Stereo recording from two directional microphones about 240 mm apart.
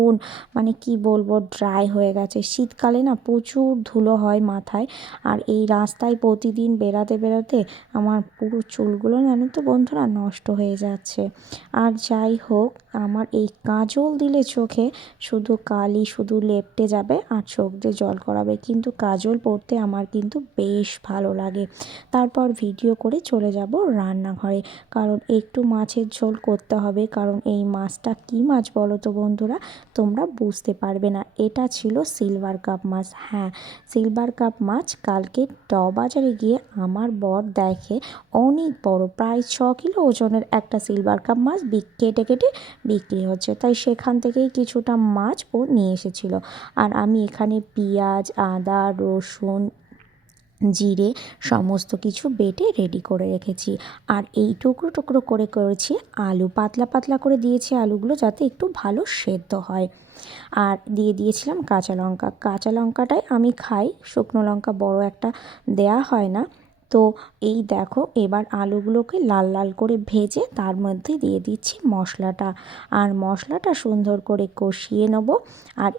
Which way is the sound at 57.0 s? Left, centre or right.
Centre.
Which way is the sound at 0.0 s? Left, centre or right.
Right.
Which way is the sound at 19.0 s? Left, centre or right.
Right.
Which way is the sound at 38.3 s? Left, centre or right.
Centre.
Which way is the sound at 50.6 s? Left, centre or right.
Centre.